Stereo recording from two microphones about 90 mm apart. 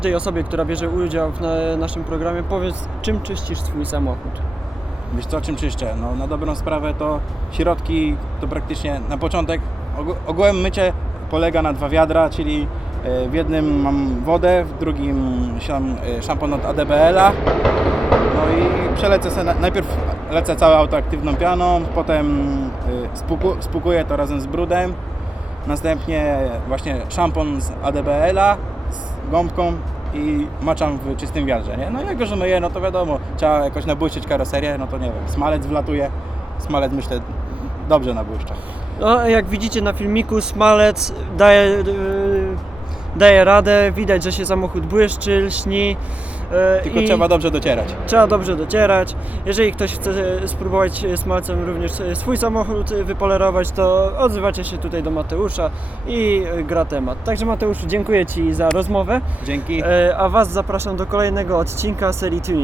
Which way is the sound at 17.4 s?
Centre (ahead or behind).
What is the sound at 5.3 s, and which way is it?
Speech, 5° right (ahead or behind).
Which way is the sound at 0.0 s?
10° right (ahead or behind).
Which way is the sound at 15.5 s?
10° right (ahead or behind).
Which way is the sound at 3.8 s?
20° right (ahead or behind).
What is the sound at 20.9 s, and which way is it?
Speech, 15° right (ahead or behind).